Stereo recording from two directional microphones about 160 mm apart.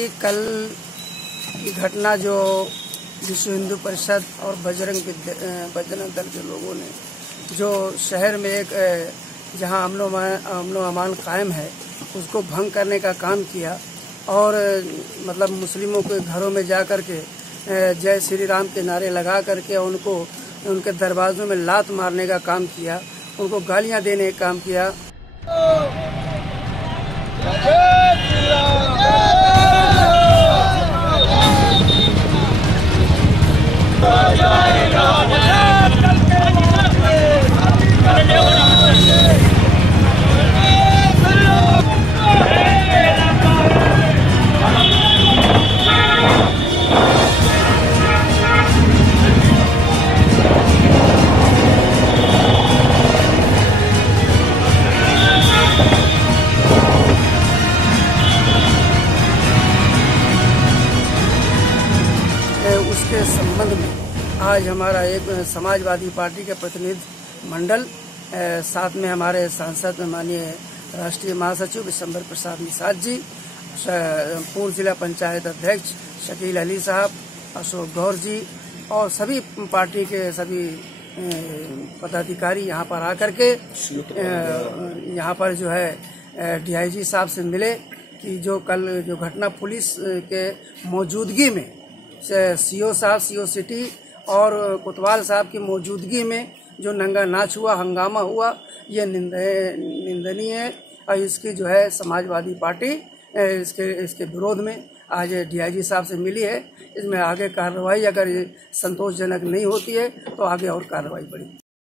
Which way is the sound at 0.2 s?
5° left (ahead or behind).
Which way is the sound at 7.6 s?
10° left (ahead or behind).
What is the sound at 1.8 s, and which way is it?
Speech, 10° left (ahead or behind).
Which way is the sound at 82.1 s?
10° left (ahead or behind).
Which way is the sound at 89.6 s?
15° left (ahead or behind).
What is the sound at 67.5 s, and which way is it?
Speech, 10° left (ahead or behind).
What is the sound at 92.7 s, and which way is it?
Speech, 20° left (ahead or behind).